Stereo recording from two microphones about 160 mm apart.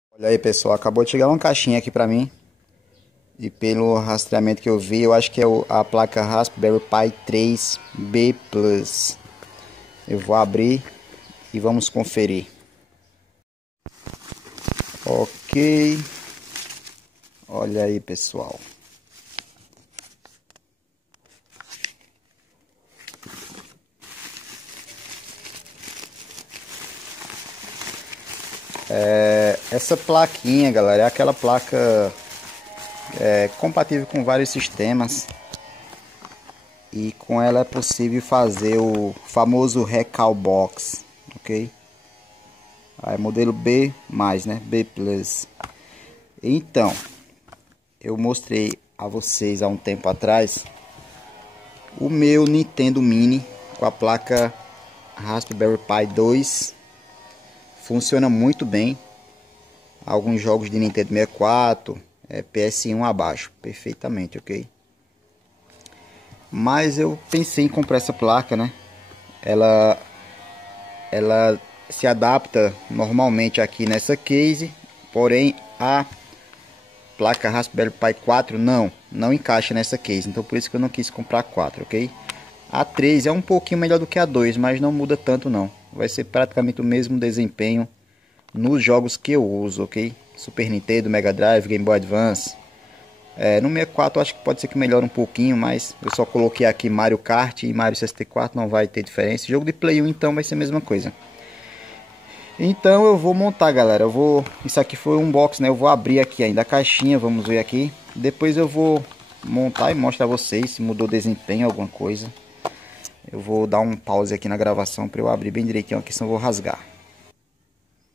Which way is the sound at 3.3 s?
Centre (ahead or behind).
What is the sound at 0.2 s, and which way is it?
Speech, 10° left (ahead or behind).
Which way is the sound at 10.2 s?
10° left (ahead or behind).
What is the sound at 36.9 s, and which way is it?
Speech, centre (ahead or behind).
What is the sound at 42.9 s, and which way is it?
Speech, 5° left (ahead or behind).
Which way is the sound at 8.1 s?
5° left (ahead or behind).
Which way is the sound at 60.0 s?
Centre (ahead or behind).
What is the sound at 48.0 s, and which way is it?
Speech, 5° left (ahead or behind).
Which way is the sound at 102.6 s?
10° right (ahead or behind).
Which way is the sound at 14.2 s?
20° right (ahead or behind).